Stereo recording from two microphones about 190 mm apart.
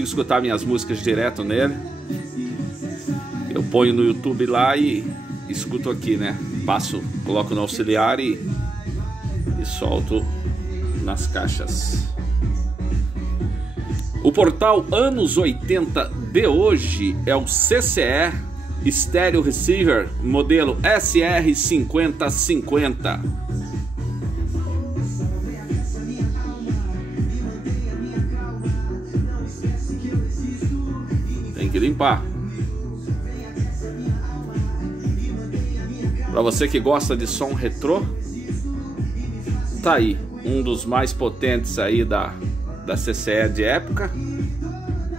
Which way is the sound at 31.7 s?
5° right (ahead or behind).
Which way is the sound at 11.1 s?
15° left (ahead or behind).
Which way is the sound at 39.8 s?
5° left (ahead or behind).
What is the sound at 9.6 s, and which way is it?
Speech, 5° right (ahead or behind).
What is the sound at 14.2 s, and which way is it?
Speech, 10° right (ahead or behind).